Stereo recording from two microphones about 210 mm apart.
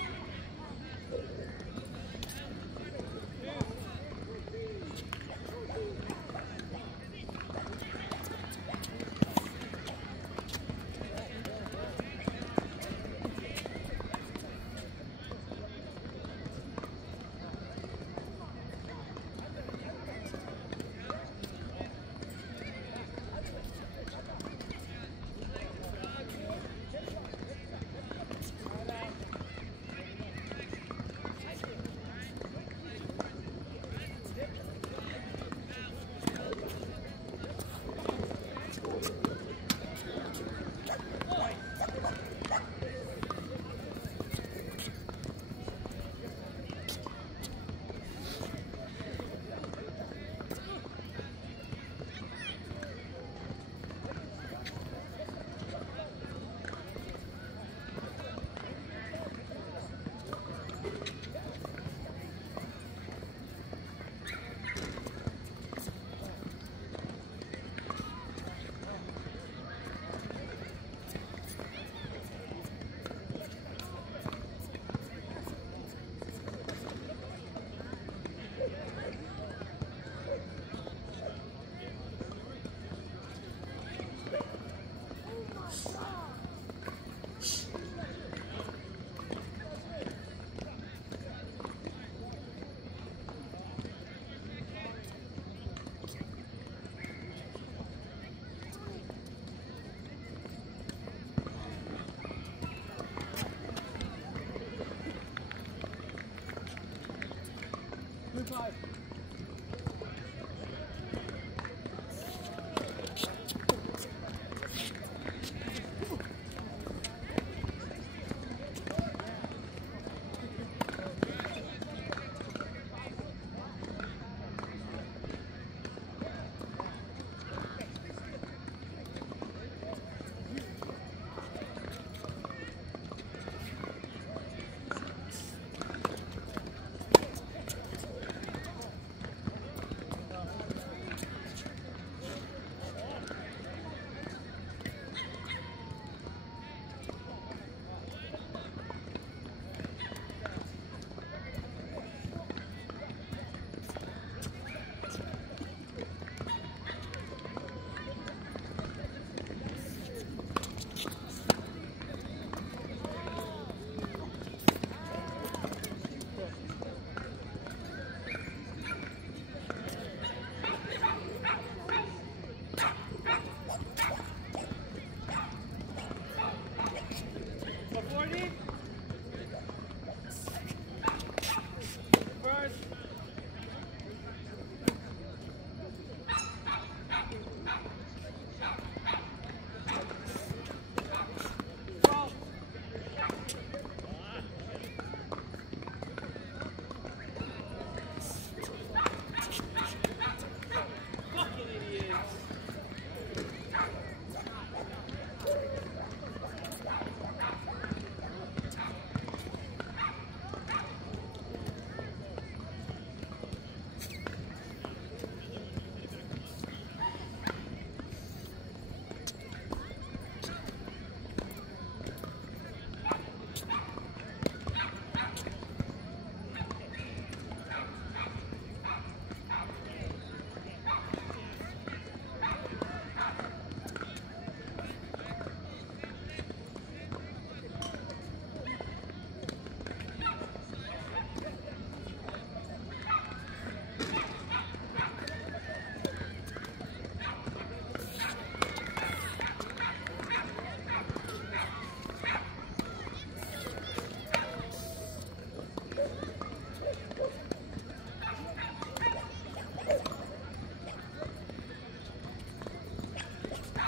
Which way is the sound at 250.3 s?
55° left (ahead or behind).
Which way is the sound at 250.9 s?
55° left (ahead or behind).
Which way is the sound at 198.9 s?
55° left (ahead or behind).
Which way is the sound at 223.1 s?
55° left (ahead or behind).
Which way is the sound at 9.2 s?
30° left (ahead or behind).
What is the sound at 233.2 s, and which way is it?
Basketball bounce, 50° left (ahead or behind).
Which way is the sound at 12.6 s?
15° right (ahead or behind).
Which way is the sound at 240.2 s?
55° left (ahead or behind).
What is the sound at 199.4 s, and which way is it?
Dog, 55° left (ahead or behind).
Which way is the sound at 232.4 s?
55° left (ahead or behind).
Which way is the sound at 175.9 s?
50° left (ahead or behind).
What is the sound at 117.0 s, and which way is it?
Clip-clop, 10° right (ahead or behind).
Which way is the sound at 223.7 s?
50° left (ahead or behind).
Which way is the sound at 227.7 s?
55° left (ahead or behind).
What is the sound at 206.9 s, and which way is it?
Bow-wow, 55° left (ahead or behind).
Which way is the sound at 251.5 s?
55° left (ahead or behind).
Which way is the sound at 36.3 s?
30° right (ahead or behind).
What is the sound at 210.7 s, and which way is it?
Bow-wow, 50° left (ahead or behind).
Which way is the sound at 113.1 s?
25° left (ahead or behind).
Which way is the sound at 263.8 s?
55° left (ahead or behind).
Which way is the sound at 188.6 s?
55° left (ahead or behind).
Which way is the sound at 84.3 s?
50° left (ahead or behind).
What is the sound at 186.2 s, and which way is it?
Dog, 55° left (ahead or behind).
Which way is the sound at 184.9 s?
35° right (ahead or behind).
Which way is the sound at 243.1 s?
55° left (ahead or behind).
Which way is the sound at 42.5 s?
45° left (ahead or behind).